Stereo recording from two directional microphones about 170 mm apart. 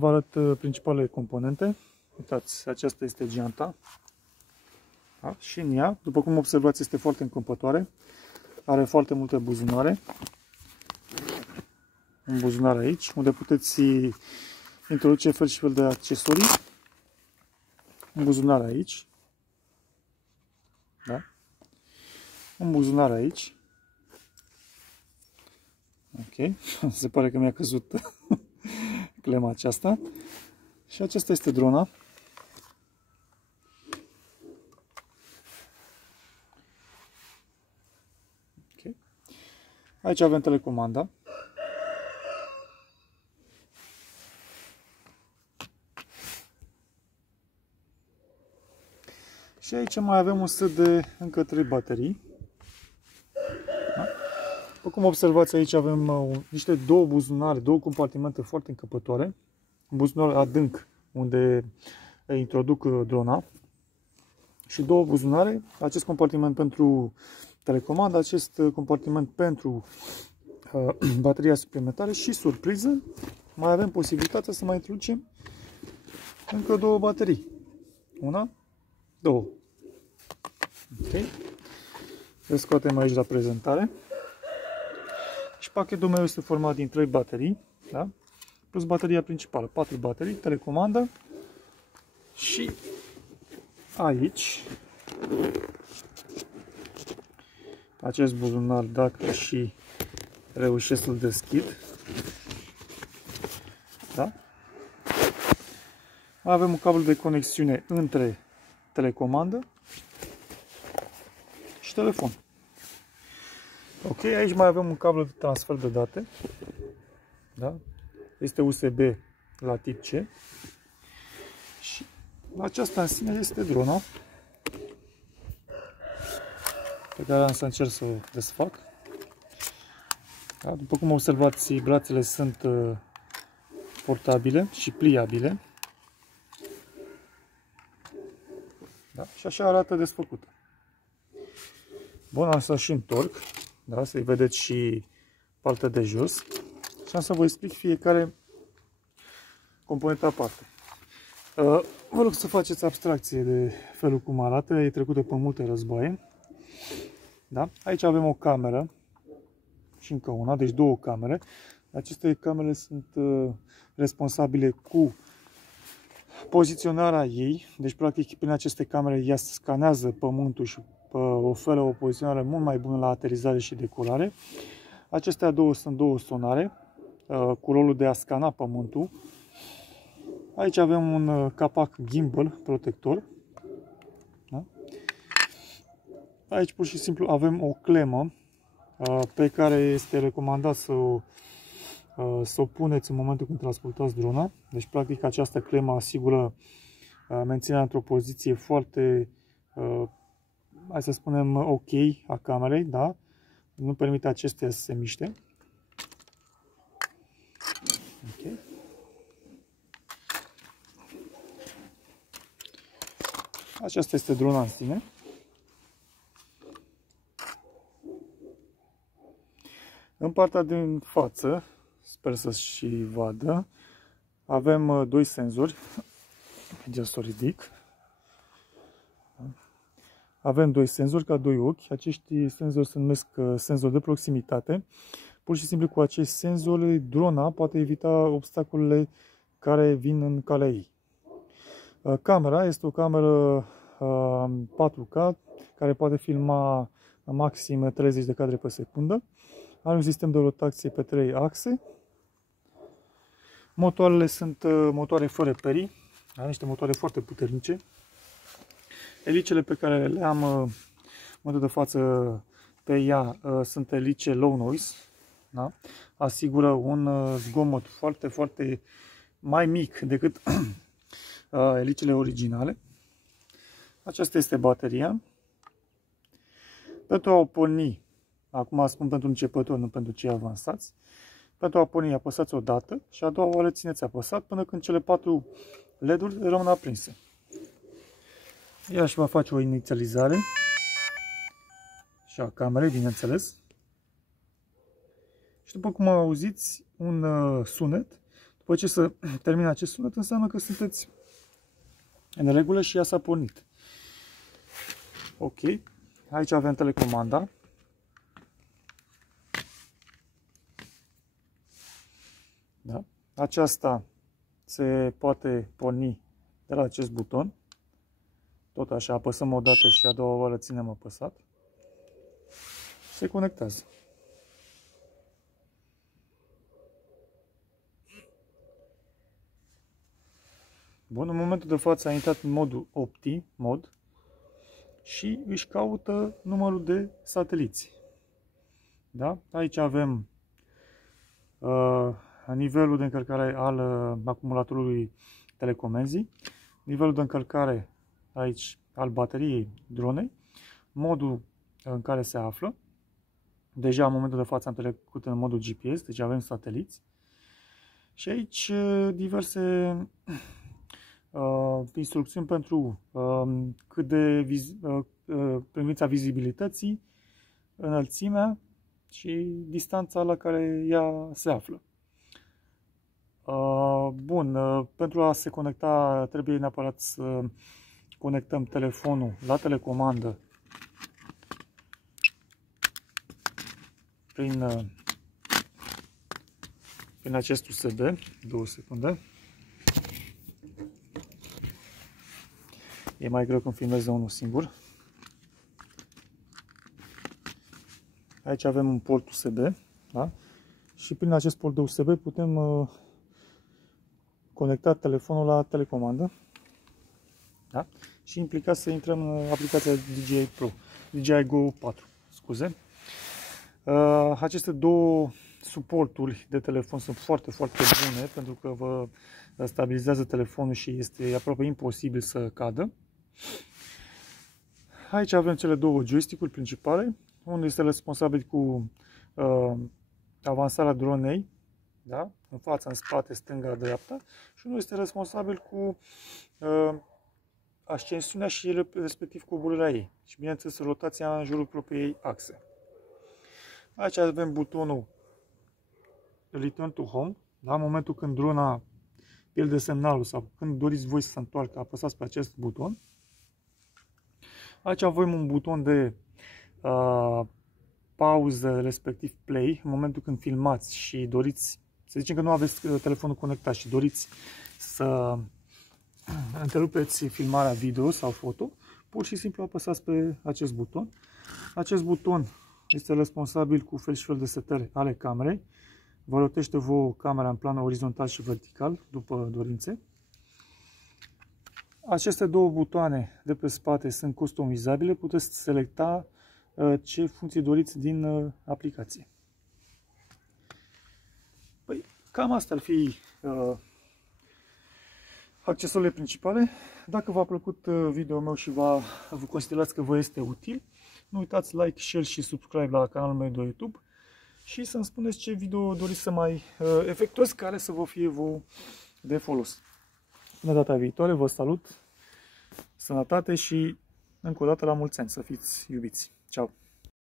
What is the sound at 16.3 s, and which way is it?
Speech, 10° left (ahead or behind).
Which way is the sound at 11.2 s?
20° left (ahead or behind).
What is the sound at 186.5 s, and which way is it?
Speech, centre (ahead or behind).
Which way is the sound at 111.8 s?
5° left (ahead or behind).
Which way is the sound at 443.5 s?
5° left (ahead or behind).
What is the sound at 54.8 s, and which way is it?
Speech, 25° left (ahead or behind).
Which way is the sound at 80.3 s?
25° left (ahead or behind).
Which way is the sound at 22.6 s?
30° left (ahead or behind).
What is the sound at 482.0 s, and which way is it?
Speech, 15° right (ahead or behind).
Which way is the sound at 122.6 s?
5° right (ahead or behind).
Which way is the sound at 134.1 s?
35° left (ahead or behind).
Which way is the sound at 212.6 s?
Centre (ahead or behind).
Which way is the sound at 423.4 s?
5° left (ahead or behind).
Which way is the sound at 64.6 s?
15° left (ahead or behind).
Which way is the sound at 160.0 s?
5° left (ahead or behind).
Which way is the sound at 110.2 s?
55° left (ahead or behind).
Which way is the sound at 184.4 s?
Centre (ahead or behind).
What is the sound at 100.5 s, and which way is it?
Speech, 5° left (ahead or behind).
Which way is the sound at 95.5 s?
40° left (ahead or behind).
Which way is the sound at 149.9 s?
20° left (ahead or behind).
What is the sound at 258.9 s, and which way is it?
Speech, 10° left (ahead or behind).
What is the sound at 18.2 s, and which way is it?
Speech, 20° left (ahead or behind).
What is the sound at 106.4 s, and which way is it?
Speech, 10° left (ahead or behind).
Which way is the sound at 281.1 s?
10° left (ahead or behind).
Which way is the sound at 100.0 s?
35° left (ahead or behind).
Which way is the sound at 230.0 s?
15° left (ahead or behind).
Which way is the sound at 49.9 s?
20° left (ahead or behind).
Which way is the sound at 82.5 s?
25° left (ahead or behind).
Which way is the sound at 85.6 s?
Centre (ahead or behind).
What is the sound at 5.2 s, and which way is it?
Speech, 10° left (ahead or behind).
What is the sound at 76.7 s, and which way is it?
Speech, 20° left (ahead or behind).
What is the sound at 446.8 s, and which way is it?
Speech, 10° left (ahead or behind).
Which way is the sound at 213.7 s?
5° left (ahead or behind).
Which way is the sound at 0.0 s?
10° left (ahead or behind).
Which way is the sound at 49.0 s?
20° left (ahead or behind).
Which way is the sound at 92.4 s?
10° left (ahead or behind).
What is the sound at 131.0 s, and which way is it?
Speech, 35° left (ahead or behind).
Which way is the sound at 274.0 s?
10° left (ahead or behind).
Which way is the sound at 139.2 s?
15° left (ahead or behind).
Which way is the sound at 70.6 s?
25° left (ahead or behind).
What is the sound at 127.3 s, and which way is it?
Speech, 35° left (ahead or behind).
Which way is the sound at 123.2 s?
25° left (ahead or behind).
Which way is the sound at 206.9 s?
20° left (ahead or behind).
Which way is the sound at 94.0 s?
10° left (ahead or behind).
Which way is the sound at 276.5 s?
10° left (ahead or behind).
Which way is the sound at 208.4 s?
10° left (ahead or behind).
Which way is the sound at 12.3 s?
10° left (ahead or behind).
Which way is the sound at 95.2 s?
25° left (ahead or behind).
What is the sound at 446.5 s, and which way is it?
A man's voice, 10° left (ahead or behind).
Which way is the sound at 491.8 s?
5° right (ahead or behind).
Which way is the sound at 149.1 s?
10° left (ahead or behind).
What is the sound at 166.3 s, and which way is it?
Speech, centre (ahead or behind).